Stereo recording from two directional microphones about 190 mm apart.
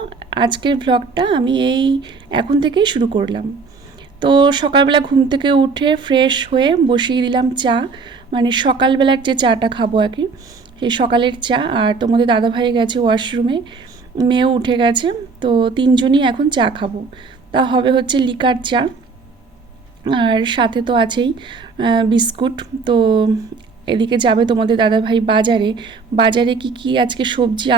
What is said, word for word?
আজকের ব্লগটা আমি এই এখন থেকেই শুরু করলাম। তো সকালবেলা ঘুম থেকে উঠে ফ্রেশ হয়ে বসিয়ে দিলাম চা, মানে সকালবেলার যে চাটা খাবো আর কি, সেই সকালের চা। আর তোমাদের দাদাভাই গেছে ওয়াশরুমে, মেয়েও উঠে গেছে, তো তিনজনই এখন চা খাবো। তা হবে হচ্ছে লিকার চা, আর সাথে তো আছেই বিস্কুট। তো এদিকে যাবে তোমাদের দাদাভাই বাজারে, বাজারে কি কি আজকে সবজি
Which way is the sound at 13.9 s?
20° right (ahead or behind).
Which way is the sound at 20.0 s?
25° right (ahead or behind).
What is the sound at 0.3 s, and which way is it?
Speech, 25° right (ahead or behind).